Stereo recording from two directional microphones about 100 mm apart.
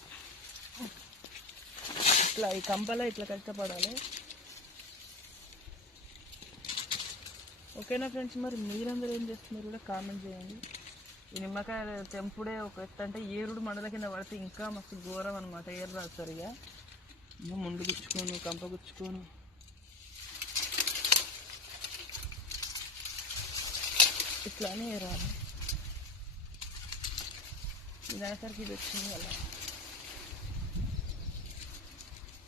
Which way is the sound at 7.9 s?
10° left (ahead or behind).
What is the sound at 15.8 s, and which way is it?
Speech, 20° left (ahead or behind).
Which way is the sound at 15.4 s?
5° left (ahead or behind).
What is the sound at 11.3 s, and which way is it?
Speech, 5° left (ahead or behind).